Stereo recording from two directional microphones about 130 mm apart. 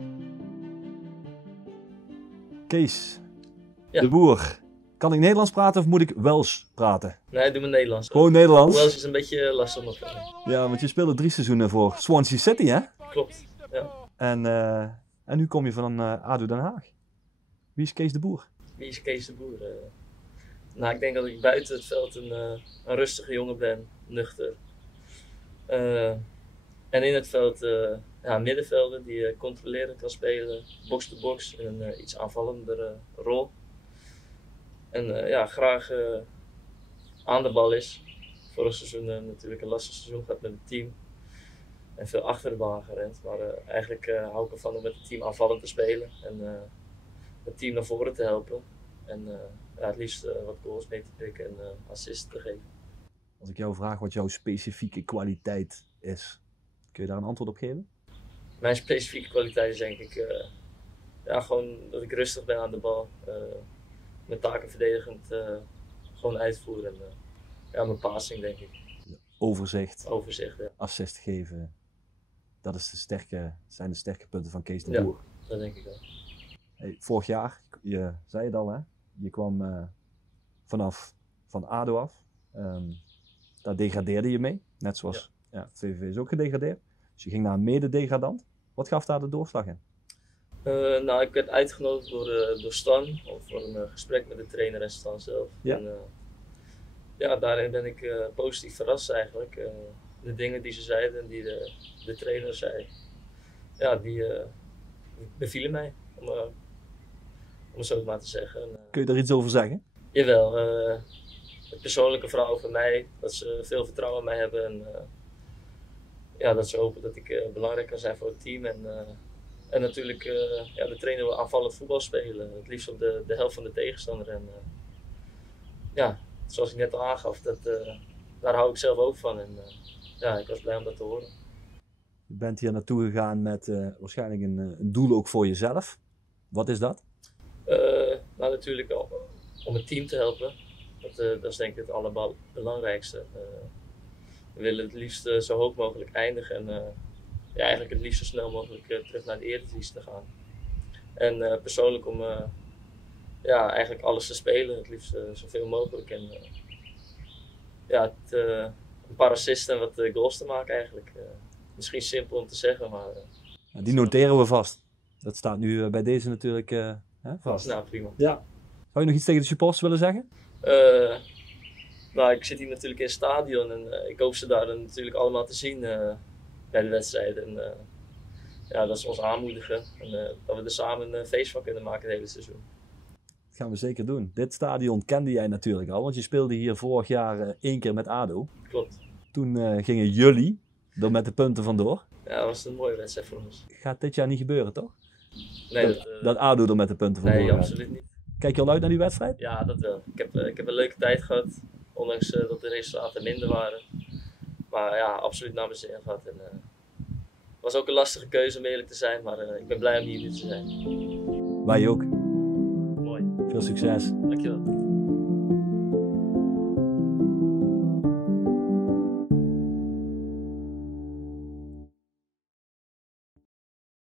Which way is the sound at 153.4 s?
Centre (ahead or behind).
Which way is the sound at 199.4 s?
Centre (ahead or behind).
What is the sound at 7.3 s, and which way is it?
Speech, centre (ahead or behind).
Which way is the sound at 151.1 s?
Centre (ahead or behind).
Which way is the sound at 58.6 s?
Centre (ahead or behind).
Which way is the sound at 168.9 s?
20° right (ahead or behind).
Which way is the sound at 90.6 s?
Centre (ahead or behind).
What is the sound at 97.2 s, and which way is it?
Speech, centre (ahead or behind).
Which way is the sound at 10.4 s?
25° right (ahead or behind).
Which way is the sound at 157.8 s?
Centre (ahead or behind).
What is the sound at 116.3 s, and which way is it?
Speech, centre (ahead or behind).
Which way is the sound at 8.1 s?
20° right (ahead or behind).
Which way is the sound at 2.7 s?
25° right (ahead or behind).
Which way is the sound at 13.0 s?
Centre (ahead or behind).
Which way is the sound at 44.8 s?
Centre (ahead or behind).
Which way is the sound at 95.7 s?
25° right (ahead or behind).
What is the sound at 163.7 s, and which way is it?
Speech, 20° right (ahead or behind).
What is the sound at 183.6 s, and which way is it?
Speech, 20° right (ahead or behind).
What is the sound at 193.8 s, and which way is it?
Speech, 20° right (ahead or behind).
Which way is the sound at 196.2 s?
20° right (ahead or behind).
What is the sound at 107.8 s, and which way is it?
Speech, centre (ahead or behind).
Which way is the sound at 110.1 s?
Centre (ahead or behind).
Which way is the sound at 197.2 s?
Centre (ahead or behind).